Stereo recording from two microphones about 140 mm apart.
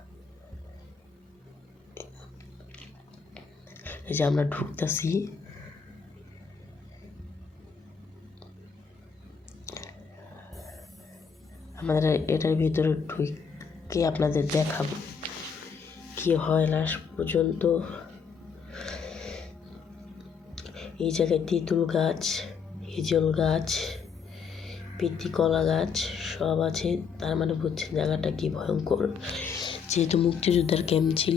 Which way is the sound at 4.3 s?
10° left (ahead or behind).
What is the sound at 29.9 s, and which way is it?
Speech, 55° left (ahead or behind).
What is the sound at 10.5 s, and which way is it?
Music, centre (ahead or behind).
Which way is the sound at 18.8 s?
5° left (ahead or behind).